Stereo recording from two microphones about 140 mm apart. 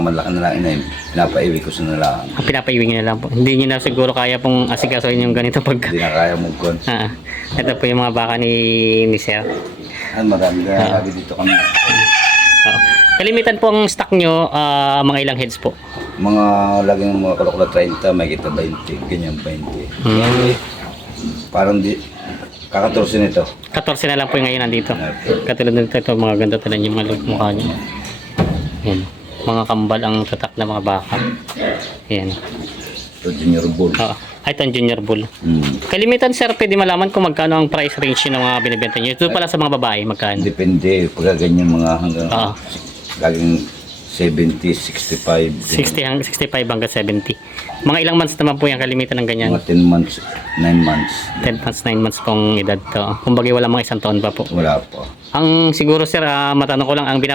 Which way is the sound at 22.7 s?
10° right (ahead or behind).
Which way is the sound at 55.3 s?
25° left (ahead or behind).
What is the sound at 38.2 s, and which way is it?
Speech, 5° left (ahead or behind).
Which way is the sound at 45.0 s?
10° left (ahead or behind).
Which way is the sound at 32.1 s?
10° left (ahead or behind).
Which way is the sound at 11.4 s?
90° left.